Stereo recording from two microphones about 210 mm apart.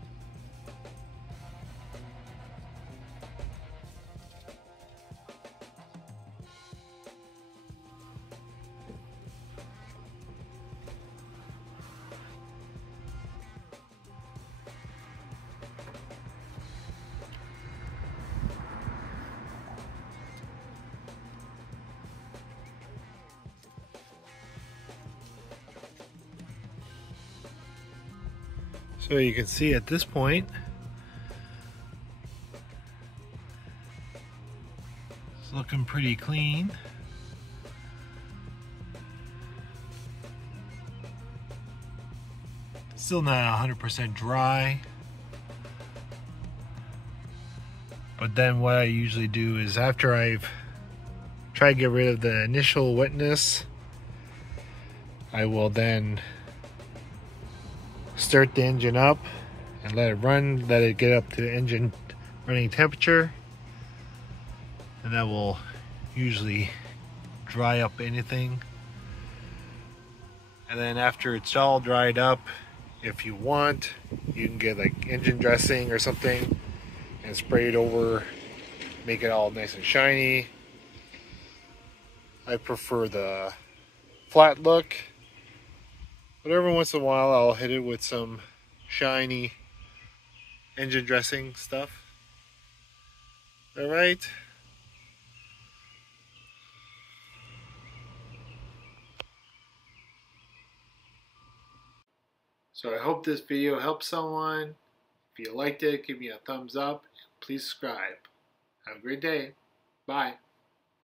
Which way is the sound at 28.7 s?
10° right (ahead or behind).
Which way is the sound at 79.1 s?
10° right (ahead or behind).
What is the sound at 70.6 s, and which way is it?
Speech, 5° right (ahead or behind).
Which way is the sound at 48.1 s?
5° right (ahead or behind).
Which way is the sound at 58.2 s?
15° right (ahead or behind).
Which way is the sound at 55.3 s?
Centre (ahead or behind).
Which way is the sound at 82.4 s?
10° right (ahead or behind).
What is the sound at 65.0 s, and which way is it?
Speech, centre (ahead or behind).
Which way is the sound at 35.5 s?
5° right (ahead or behind).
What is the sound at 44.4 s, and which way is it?
Music, centre (ahead or behind).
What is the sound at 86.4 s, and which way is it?
Speech, 5° right (ahead or behind).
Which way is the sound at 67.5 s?
Centre (ahead or behind).